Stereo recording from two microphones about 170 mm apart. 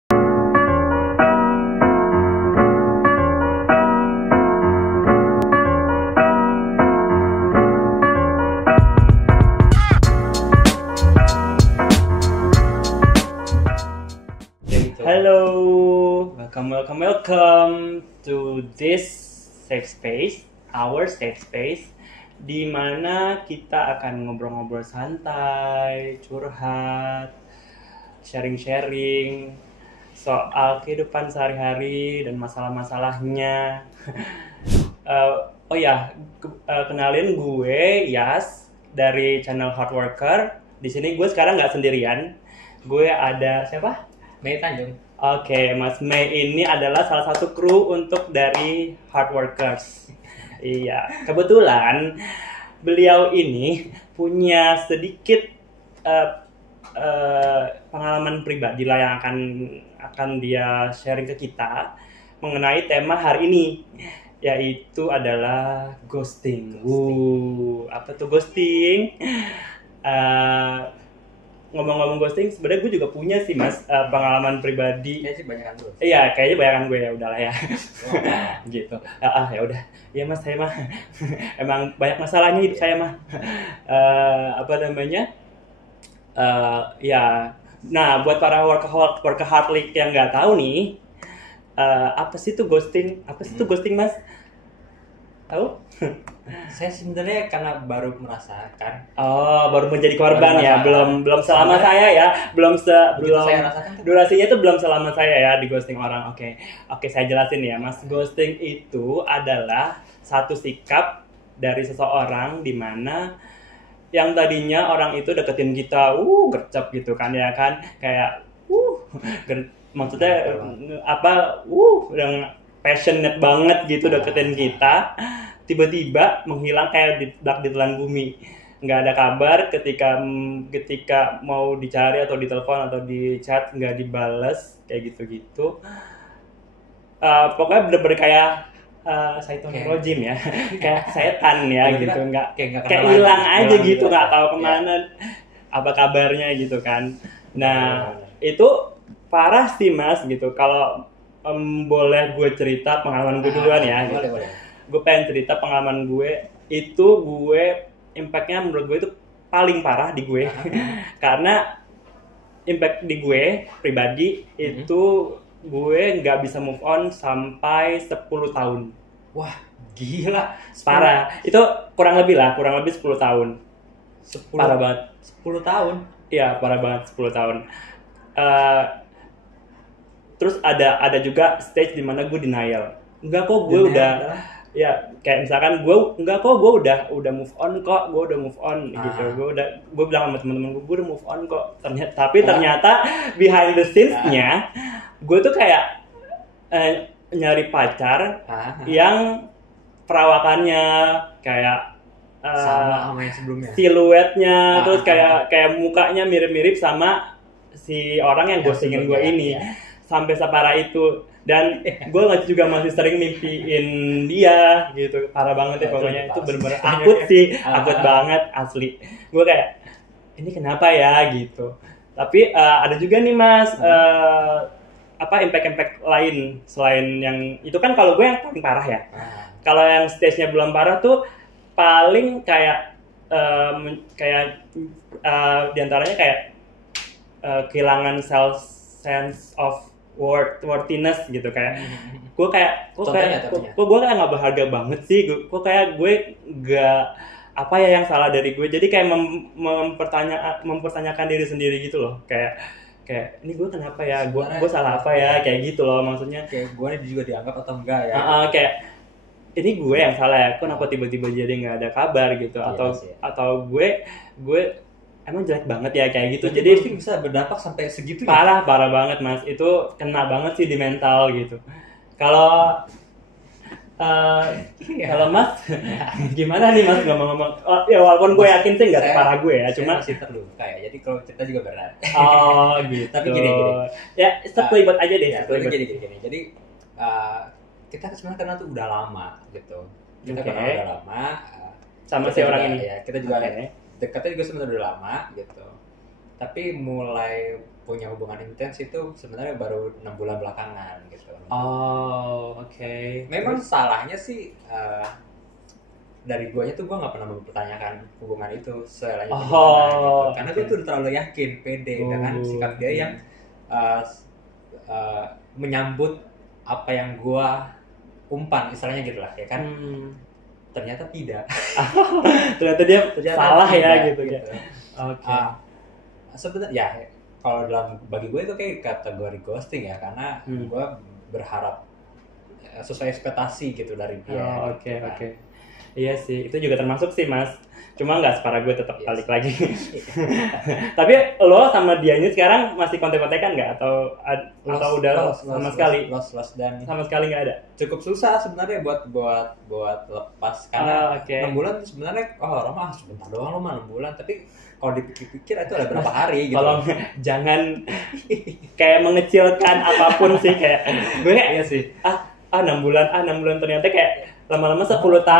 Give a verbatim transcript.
Hello, welcome, welcome, welcome to this safe space, our safe space, di mana kita akan ngobrol-ngobrol santai, curhat, sharing-sharing soal kehidupan sehari-hari dan masalah-masalahnya. uh, oh ya, ke- uh, kenalin gue Yas dari channel Hard Worker. Di sini gue sekarang nggak sendirian, gue ada siapa? Mei Tanjung. Oke, okay, Mas Mei ini adalah salah satu kru untuk dari Hard Workers. Iya, kebetulan beliau ini punya sedikit uh, uh, pengalaman pribadi lah yang akan akan dia sharing ke kita mengenai tema hari ini, yaitu adalah ghosting. Uh, apa tuh ghosting? Uh, Ngomong-ngomong ghosting, sebenarnya gue juga punya sih mas uh, pengalaman pribadi. Kayaknya sih banyakan gue. Iya, kayaknya banyakan gue ya udahlah ya. Oh, gitu. Ah, ah ya udah. Iya mas, saya mah emang banyak masalahnya hidup saya mah. Uh, apa namanya? Uh, ya. Nah, buat para workaholic, workaholic yang nggak tahu nih, uh, apa sih tuh ghosting? Apa sih tuh hmm. ghosting mas? Tahu? Saya sebenarnya karena baru merasakan. Oh, baru menjadi korban baru ya, belum belum selama Sampai saya ya, belum se belum saya rasakan, durasinya itu belum selama saya ya di ghosting orang. Oke, oke saya jelasin ya, mas. Ghosting itu adalah satu sikap dari seseorang di mana yang tadinya orang itu deketin kita, uh gercep gitu kan ya kan, kayak uh ger- maksudnya apa, uh yang passionate banget gitu deketin kita. Tiba-tiba menghilang kayak ditelan bumi, nggak ada kabar. Ketika ketika mau dicari atau ditelepon atau di chat nggak dibales kayak gitu-gitu. Uh, pokoknya bener-bener kayak uh, syaiton rojim ya, kayak setan ya gitu, nggak kayak hilang aja gitu, nggak tahu kemana, ya. Apa kabarnya gitu kan. Nah itu parah sih mas gitu. Kalau um, boleh gue cerita pengalaman gue duluan ya. Gitu. Boleh, boleh. Gue pengen cerita pengalaman gue itu, gue impactnya menurut gue itu paling parah di gue karena impact di gue pribadi mm-hmm. itu gue nggak bisa move on sampai sepuluh tahun. Wah gila, parah. Itu kurang lebih lah, kurang lebih sepuluh tahun. sepuluh Parah banget. sepuluh tahun? Iya parah banget, sepuluh tahun. Uh, terus ada ada juga stage di mana gue denial. Enggak kok gue denial udah adalah? Ya kayak misalkan gue enggak kok gue udah udah move on kok, gue udah move on ah. gitu. Gue udah gue bilang sama teman-teman gue gue udah move on kok. Ternyata tapi ah. ternyata behind the scenes-nya ah. gue tuh kayak eh, nyari pacar Aha. yang perawakannya kayak uh, sama sama yang sebelumnya, siluetnya, ah, terus kayak kayak mukanya mirip-mirip sama si orang yang ghostingin gue ini, ya. Sampai separah itu. Dan gue juga masih sering mimpiin dia gitu, parah banget ya pokoknya. Itu bener-bener akut sih, akut banget asli. Gue kayak ini kenapa ya gitu. Tapi uh, ada juga nih mas, uh, apa impact-impact lain selain yang itu kan kalau gue yang paling parah ya. Kalau yang stage-nya belum parah tuh paling kayak uh, kayak uh, diantaranya kayak uh, kehilangan self sense of worth worthiness gitu, kayak gue kayak gue kayak gue gue kayak nggak berharga banget sih, gue gue kayak gue nggak apa ya yang salah dari gue, jadi kayak mem, mempertanya mempertanyakan diri sendiri gitu loh, kayak kayak ini gue kenapa ya, gue gue salah apa ya, kayak gitu loh maksudnya, kayak gue juga dianggap atau enggak ya, uh, uh, kayak ini gue yang salah ya, kenapa tiba-tiba jadi nggak ada kabar gitu, atau yes, yes. atau gue gue emang jelek banget ya kayak gitu. Jadi itu bisa berdampak sampai segitu ya? Parah, parah banget mas. Itu kena banget sih di mental gitu. Kalau uh, ya. Kalau mas gimana nih mas ngomong-ngomong? Oh, ya walaupun gue yakin sih nggak separah gue ya, cuma masih terluka ya. Jadi kalau cerita juga berat. Oh gitu. Tapi gini-gini. Ya sekelibet uh, aja deh. Ya, gini-gini. Jadi uh, kita sebenarnya kenal tuh udah lama gitu. Kita okay. kenal udah lama. Uh, sama si orang ini. Ya, kita juga okay. dekatnya juga sebenarnya udah lama gitu, tapi mulai punya hubungan intens itu sebenarnya baru enam bulan belakangan gitu. Oh oke. Okay. Memang terus salahnya sih uh, dari guanya tuh gue nggak pernah mempertanyakan hubungan itu selanjutnya oh, gitu. Karena gue tuh terlalu yakin, pede oh, dengan sikap dia yang uh, uh, menyambut apa yang gue umpan, istilahnya gitu lah ya kan. Hmm. Ternyata tidak. ternyata dia ternyata salah tidak, ya gitu, gitu. Oke. Okay. Uh, sebenarnya ya kalau dalam bagi gue itu kayak kategori ghosting ya, karena hmm. gue berharap sesuai ekspektasi gitu dari dia. Oh, oke okay, gitu, oke. Okay. Iya sih, itu juga termasuk sih mas. Cuma nggak separah gue, tetap yes. balik lagi. Tapi lo sama dia ini sekarang masih kontek-kontekan nggak atau lost, atau udah lost, sama lost, sekali lost, lost, dan sama sekali nggak ada? Cukup susah sebenarnya buat buat buat lepas karena oh, okay. enam bulan sebenarnya oh Roma sebentar doang lo mah enam bulan, tapi kalau dipikir-pikir itu ada berapa hari gitu. Tolong jangan kayak mengecilkan apapun sih, kayak gue kayak iya sih ah ah enam bulan ah enam bulan ternyata kayak lama-lama sepuluh tahun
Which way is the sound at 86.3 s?
55° right (ahead or behind).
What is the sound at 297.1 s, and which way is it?
Speech, 50° right (ahead or behind).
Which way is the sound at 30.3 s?
55° right (ahead or behind).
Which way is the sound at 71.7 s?
55° right (ahead or behind).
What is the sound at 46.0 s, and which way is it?
A man's voice, 60° right (ahead or behind).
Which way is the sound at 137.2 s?
55° right (ahead or behind).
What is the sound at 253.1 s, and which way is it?
A man's voice, 60° right (ahead or behind).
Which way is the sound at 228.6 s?
55° right (ahead or behind).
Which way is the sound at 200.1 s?
55° right (ahead or behind).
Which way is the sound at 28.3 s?
50° right (ahead or behind).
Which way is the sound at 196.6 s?
55° right (ahead or behind).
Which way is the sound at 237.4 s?
60° right (ahead or behind).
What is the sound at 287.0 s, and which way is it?
A man's voice, 50° right (ahead or behind).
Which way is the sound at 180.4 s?
55° right (ahead or behind).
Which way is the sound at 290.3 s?
55° right (ahead or behind).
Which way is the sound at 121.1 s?
55° right (ahead or behind).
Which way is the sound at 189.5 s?
55° right (ahead or behind).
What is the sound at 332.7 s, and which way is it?
Speech, 50° right (ahead or behind).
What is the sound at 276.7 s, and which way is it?
A man's voice, 50° right (ahead or behind).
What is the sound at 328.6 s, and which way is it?
Speech, 50° right (ahead or behind).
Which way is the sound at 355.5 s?
55° right (ahead or behind).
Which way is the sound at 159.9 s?
55° right (ahead or behind).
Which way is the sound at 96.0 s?
55° right (ahead or behind).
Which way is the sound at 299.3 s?
50° right (ahead or behind).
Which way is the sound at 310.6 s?
55° right (ahead or behind).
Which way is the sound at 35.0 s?
55° right (ahead or behind).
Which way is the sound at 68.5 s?
55° right (ahead or behind).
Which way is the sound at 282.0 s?
55° right (ahead or behind).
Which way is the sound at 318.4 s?
50° right (ahead or behind).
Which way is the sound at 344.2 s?
55° right (ahead or behind).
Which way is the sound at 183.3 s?
55° right (ahead or behind).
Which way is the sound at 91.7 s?
55° right (ahead or behind).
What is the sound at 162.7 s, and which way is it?
Speech, 55° right (ahead or behind).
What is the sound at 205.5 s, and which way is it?
A man's voice, 55° right (ahead or behind).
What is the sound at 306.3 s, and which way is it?
Speech, 50° right (ahead or behind).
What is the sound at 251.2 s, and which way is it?
Speech, 55° right (ahead or behind).